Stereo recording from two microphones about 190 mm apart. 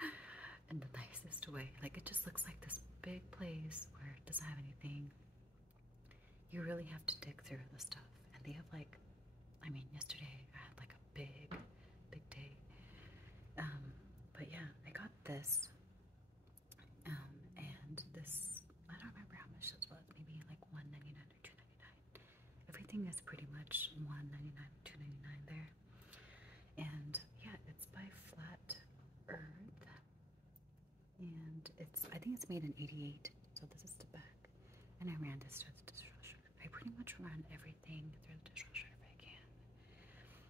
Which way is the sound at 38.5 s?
5° right (ahead or behind).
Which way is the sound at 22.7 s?
10° right (ahead or behind).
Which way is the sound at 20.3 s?
10° right (ahead or behind).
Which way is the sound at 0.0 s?
5° right (ahead or behind).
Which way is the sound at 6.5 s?
10° right (ahead or behind).